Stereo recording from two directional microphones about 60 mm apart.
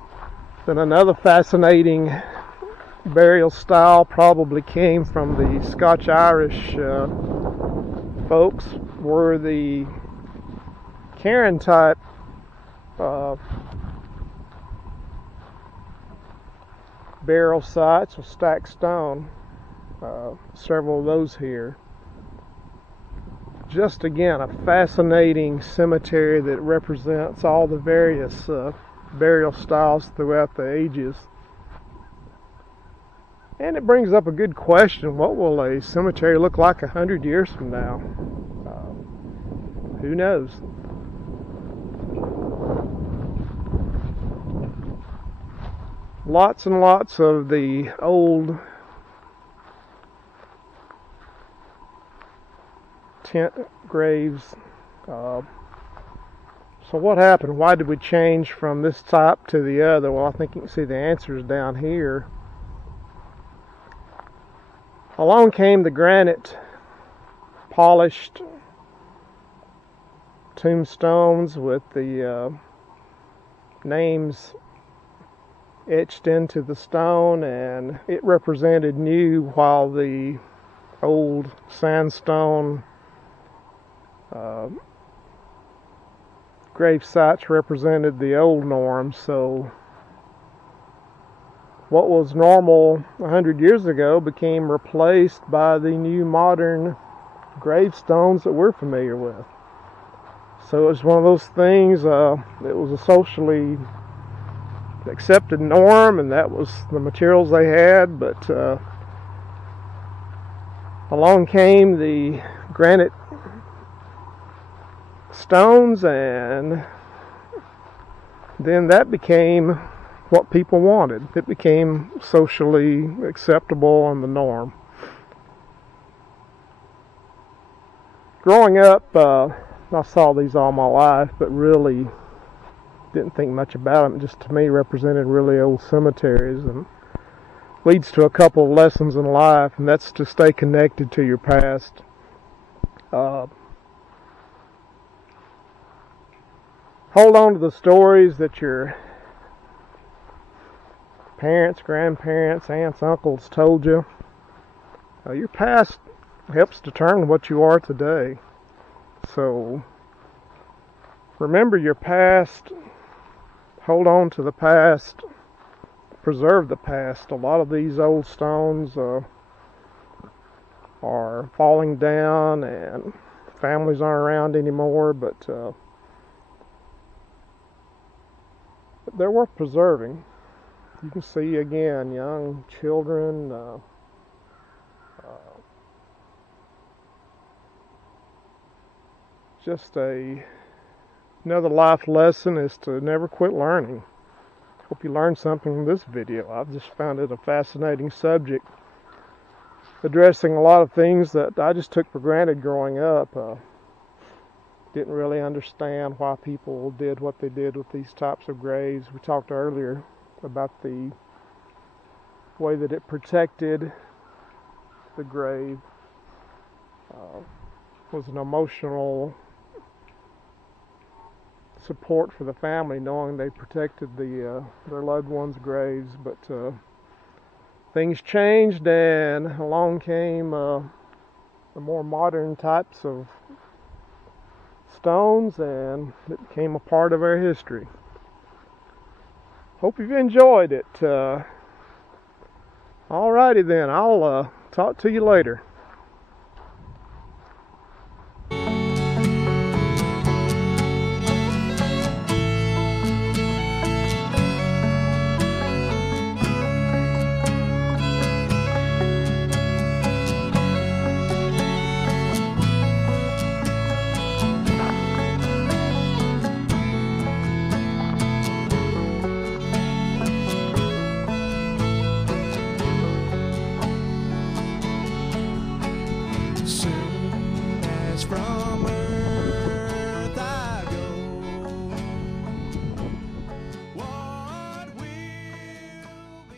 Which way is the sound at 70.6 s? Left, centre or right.
Centre.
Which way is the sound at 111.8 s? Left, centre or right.
Centre.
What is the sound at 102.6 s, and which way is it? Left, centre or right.
Speech, centre.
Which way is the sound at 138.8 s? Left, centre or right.
Right.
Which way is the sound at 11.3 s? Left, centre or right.
Centre.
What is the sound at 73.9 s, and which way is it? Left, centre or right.
Speech, centre.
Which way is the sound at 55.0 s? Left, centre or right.
Centre.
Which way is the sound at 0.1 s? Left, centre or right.
Centre.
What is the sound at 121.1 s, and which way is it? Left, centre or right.
Speech, centre.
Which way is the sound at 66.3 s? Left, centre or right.
Centre.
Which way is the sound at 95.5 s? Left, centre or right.
Centre.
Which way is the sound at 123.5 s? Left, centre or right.
Centre.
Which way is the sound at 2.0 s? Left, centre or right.
Centre.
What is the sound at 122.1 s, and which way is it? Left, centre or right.
Speech, left.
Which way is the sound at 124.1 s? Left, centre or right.
Centre.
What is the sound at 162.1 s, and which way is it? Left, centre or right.
Speech, right.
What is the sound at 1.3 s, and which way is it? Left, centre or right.
Speech, centre.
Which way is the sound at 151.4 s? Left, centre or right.
Centre.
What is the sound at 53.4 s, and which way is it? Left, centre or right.
Speech, centre.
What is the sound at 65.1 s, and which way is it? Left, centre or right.
Speech, centre.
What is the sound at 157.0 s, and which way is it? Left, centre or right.
Speech, centre.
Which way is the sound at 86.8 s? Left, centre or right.
Centre.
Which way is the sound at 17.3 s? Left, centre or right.
Centre.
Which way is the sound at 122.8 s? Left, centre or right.
Centre.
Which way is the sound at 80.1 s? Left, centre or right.
Left.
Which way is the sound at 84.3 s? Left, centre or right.
Centre.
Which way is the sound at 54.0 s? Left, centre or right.
Centre.